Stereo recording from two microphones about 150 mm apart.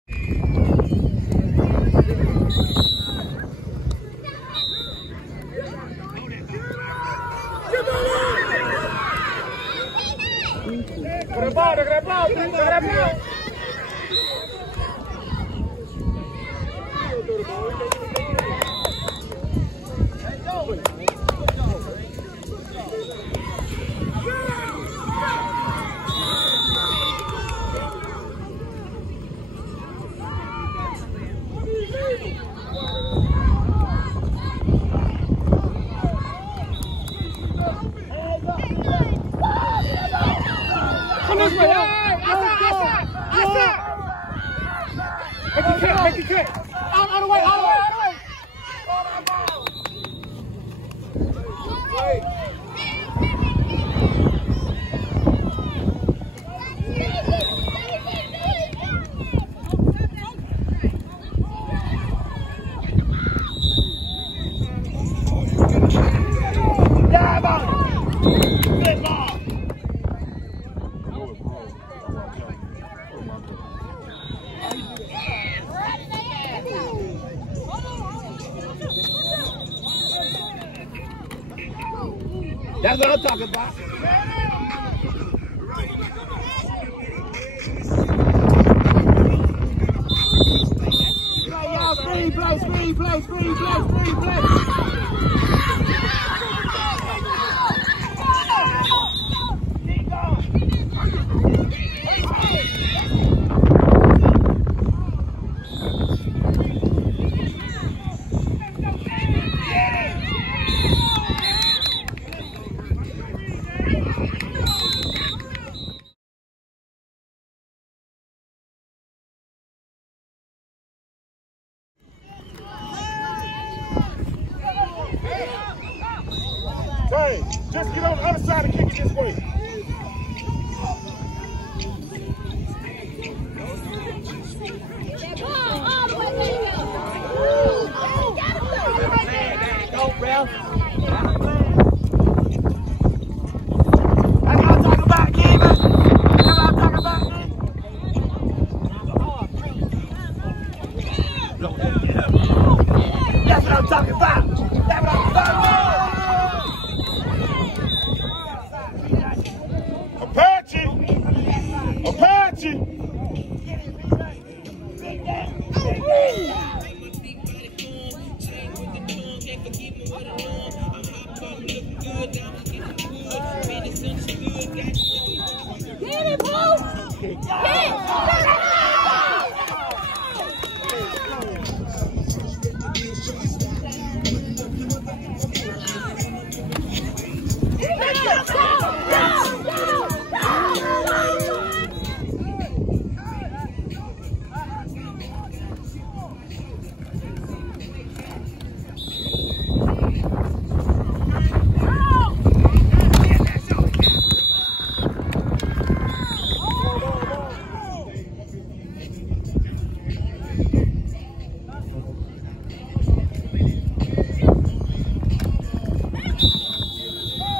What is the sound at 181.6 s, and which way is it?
Music, 30° right (ahead or behind).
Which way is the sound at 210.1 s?
65° left (ahead or behind).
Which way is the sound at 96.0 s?
5° left (ahead or behind).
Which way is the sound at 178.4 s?
30° right (ahead or behind).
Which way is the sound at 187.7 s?
70° left (ahead or behind).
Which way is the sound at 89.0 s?
Centre (ahead or behind).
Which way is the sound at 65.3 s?
20° right (ahead or behind).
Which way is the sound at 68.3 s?
85° left.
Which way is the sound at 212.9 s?
70° left (ahead or behind).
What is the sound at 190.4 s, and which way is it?
Music, 20° left (ahead or behind).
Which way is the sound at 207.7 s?
15° left (ahead or behind).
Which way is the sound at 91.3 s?
40° left (ahead or behind).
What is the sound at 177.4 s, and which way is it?
Chatter, 45° right (ahead or behind).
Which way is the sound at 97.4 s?
35° left (ahead or behind).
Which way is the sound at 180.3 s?
45° right (ahead or behind).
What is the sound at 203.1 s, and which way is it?
Clip-clop, centre (ahead or behind).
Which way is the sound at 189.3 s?
20° left (ahead or behind).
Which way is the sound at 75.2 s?
85° left.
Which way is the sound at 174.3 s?
45° right (ahead or behind).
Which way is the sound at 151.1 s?
45° right (ahead or behind).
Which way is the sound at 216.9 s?
40° left (ahead or behind).